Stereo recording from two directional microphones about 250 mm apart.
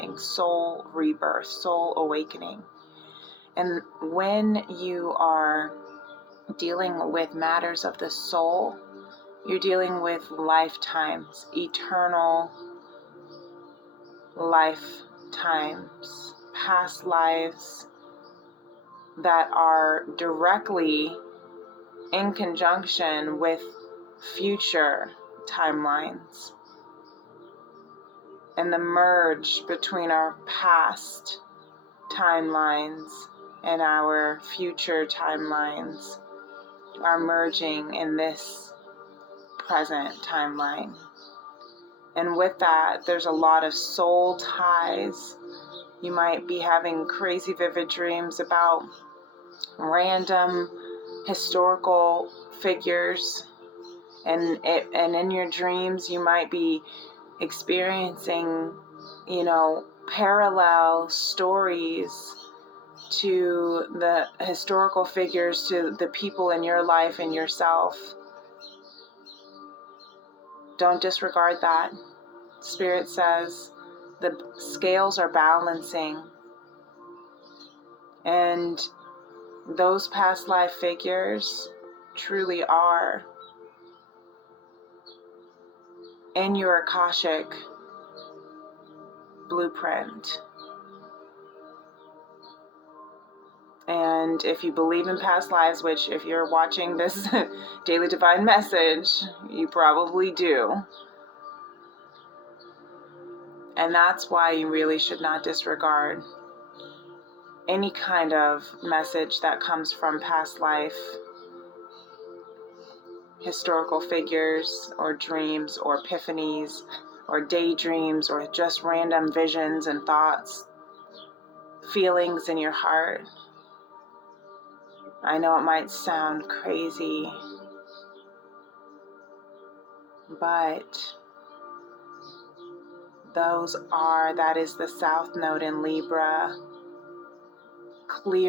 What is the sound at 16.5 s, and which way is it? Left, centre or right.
Speech, right.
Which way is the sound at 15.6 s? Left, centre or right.
Centre.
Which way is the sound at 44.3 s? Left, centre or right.
Right.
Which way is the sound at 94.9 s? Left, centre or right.
Right.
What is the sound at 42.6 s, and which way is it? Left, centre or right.
Speech, right.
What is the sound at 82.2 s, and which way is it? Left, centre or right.
Speech, right.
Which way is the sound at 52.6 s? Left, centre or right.
Right.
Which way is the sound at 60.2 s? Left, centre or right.
Centre.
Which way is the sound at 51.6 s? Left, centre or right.
Centre.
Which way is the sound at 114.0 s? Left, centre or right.
Right.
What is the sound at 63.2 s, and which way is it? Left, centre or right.
Speech, right.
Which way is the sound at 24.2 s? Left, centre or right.
Right.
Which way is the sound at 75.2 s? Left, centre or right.
Right.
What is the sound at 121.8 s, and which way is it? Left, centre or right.
Speech, right.